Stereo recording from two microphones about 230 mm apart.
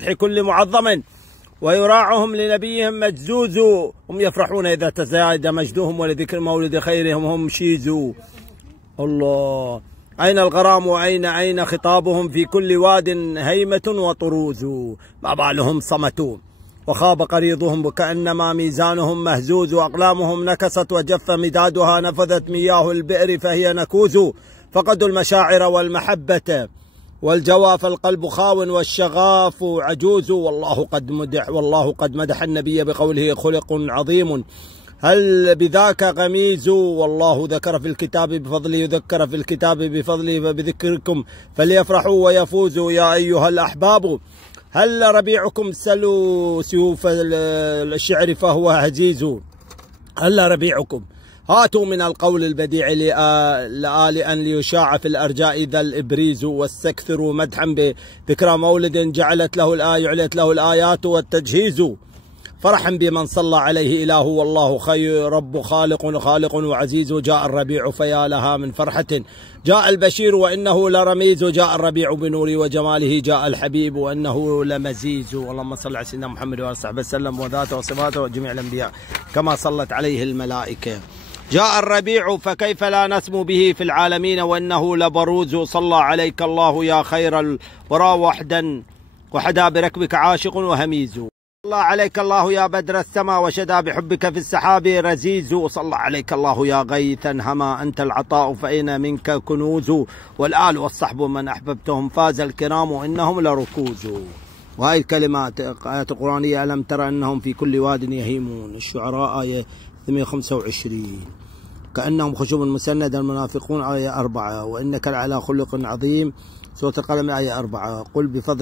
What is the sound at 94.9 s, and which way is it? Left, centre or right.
Speech, centre.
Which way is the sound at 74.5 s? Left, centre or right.
Centre.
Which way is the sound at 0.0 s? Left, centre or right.
Centre.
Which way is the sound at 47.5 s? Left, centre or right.
Centre.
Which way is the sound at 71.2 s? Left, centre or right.
Right.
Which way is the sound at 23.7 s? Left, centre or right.
Centre.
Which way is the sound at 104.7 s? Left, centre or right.
Centre.